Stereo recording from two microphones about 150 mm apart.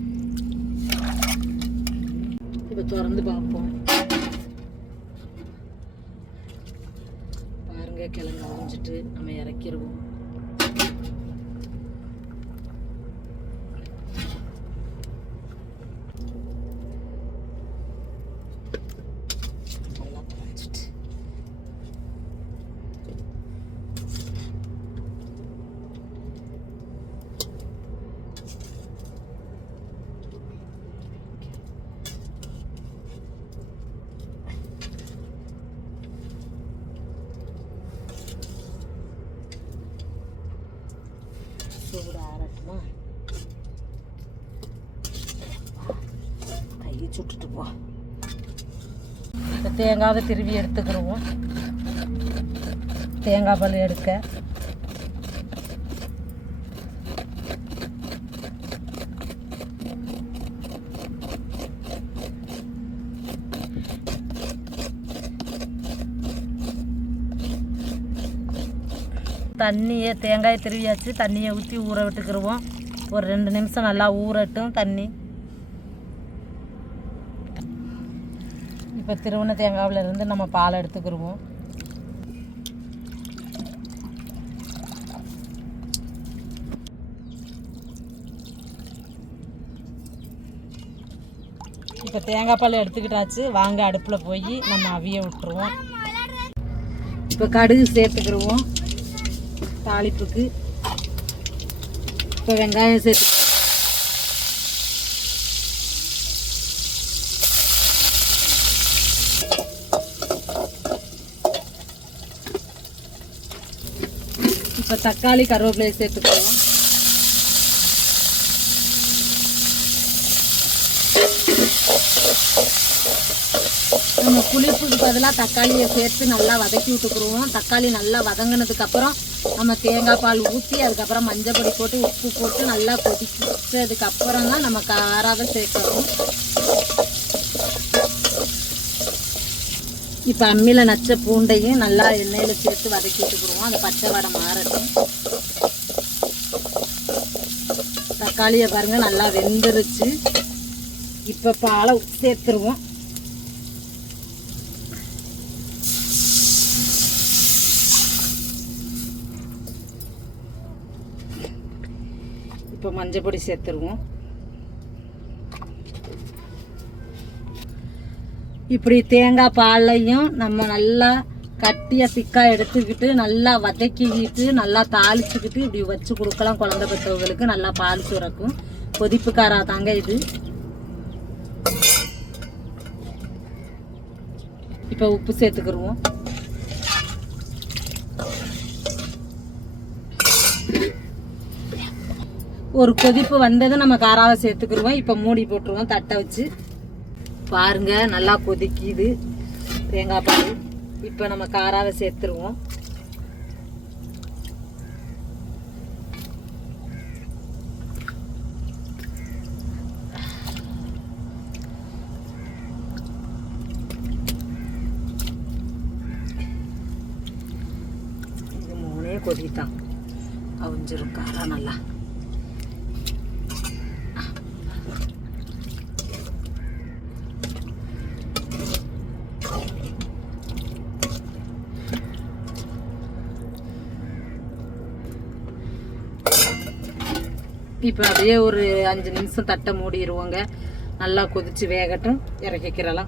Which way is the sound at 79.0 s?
15° right (ahead or behind).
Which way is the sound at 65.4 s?
45° right (ahead or behind).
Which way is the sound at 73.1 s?
15° right (ahead or behind).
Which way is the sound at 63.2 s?
45° right (ahead or behind).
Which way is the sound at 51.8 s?
40° right (ahead or behind).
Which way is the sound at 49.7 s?
Centre (ahead or behind).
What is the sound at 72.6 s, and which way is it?
Pour, 50° right (ahead or behind).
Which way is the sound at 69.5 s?
10° right (ahead or behind).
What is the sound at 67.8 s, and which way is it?
Rub, 10° right (ahead or behind).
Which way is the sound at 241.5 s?
5° left (ahead or behind).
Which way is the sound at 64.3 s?
45° right (ahead or behind).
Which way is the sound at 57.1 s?
40° right (ahead or behind).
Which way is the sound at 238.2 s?
Centre (ahead or behind).